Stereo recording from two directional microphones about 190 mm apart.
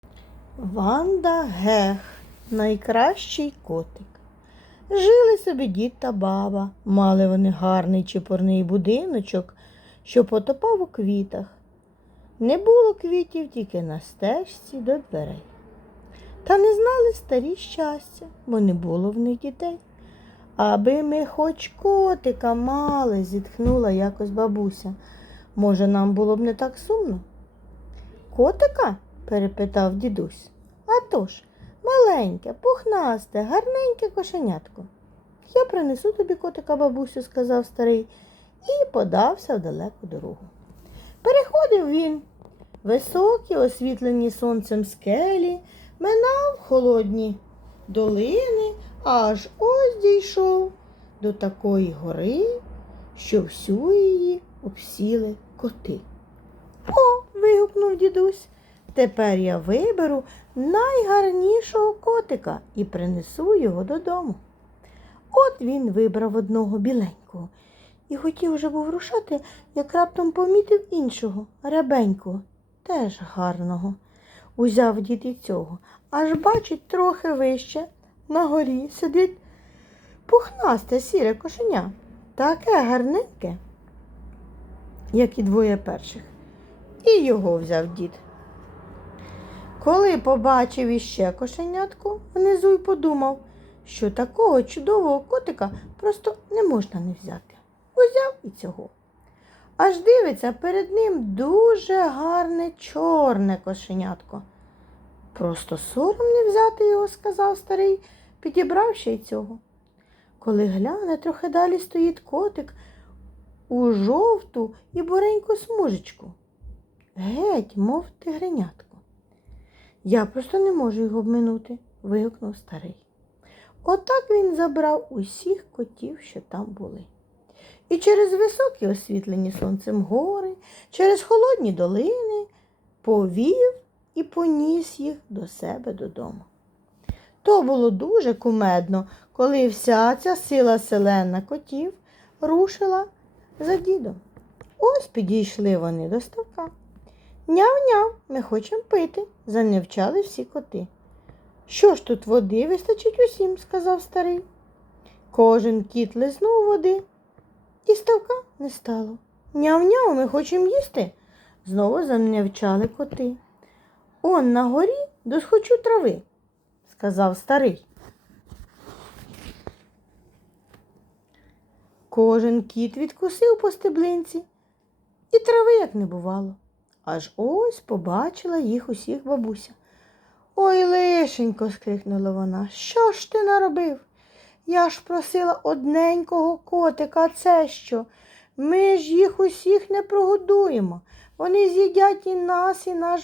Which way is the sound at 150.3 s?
5° left (ahead or behind).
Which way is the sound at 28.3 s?
15° left (ahead or behind).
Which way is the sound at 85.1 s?
10° left (ahead or behind).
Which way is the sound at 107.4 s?
10° left (ahead or behind).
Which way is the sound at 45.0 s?
40° left (ahead or behind).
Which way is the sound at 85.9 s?
10° left (ahead or behind).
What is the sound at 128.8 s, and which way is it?
A woman's voice, 10° left (ahead or behind).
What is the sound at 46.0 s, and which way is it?
A woman's voice, 20° left (ahead or behind).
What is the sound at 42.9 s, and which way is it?
A woman's voice, 15° left (ahead or behind).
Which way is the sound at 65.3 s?
10° left (ahead or behind).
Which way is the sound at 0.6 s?
20° left (ahead or behind).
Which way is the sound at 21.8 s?
10° left (ahead or behind).